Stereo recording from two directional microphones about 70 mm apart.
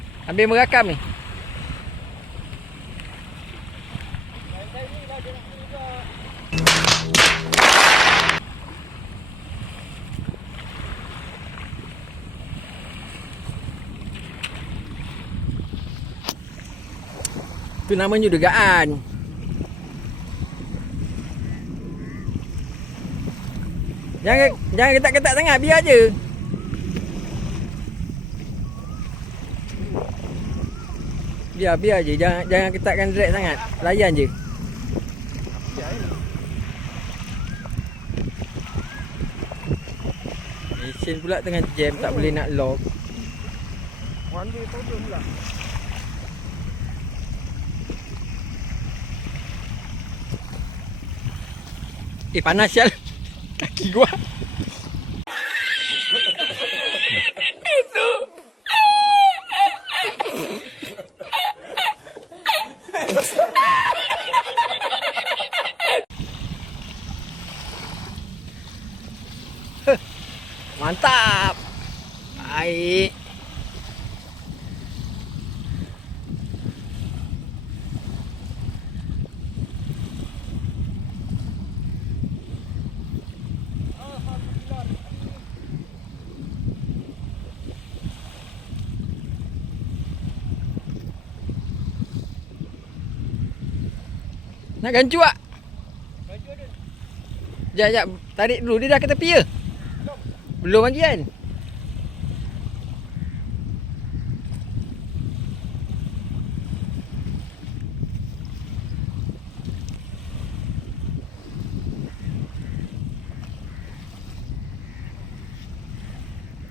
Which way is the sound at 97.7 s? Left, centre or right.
Centre.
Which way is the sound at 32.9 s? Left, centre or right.
Centre.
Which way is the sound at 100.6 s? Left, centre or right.
Centre.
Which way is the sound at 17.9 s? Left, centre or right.
Centre.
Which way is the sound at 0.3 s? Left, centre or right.
Centre.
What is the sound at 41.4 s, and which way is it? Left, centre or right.
Speech, centre.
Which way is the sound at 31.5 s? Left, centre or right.
Centre.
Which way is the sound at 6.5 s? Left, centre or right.
Centre.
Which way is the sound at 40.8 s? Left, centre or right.
Centre.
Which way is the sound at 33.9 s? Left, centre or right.
Right.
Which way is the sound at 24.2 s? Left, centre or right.
Right.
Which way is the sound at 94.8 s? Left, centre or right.
Centre.